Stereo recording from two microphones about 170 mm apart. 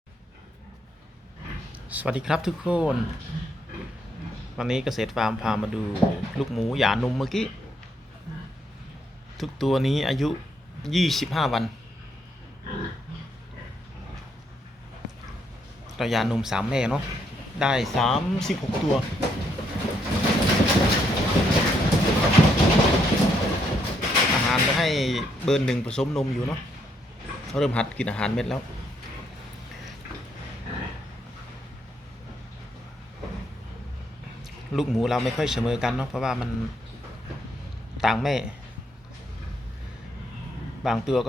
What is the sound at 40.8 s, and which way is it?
A man's voice, centre (ahead or behind).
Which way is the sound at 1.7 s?
10° right (ahead or behind).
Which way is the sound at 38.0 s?
Centre (ahead or behind).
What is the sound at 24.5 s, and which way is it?
A man's voice, centre (ahead or behind).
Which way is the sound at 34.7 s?
Centre (ahead or behind).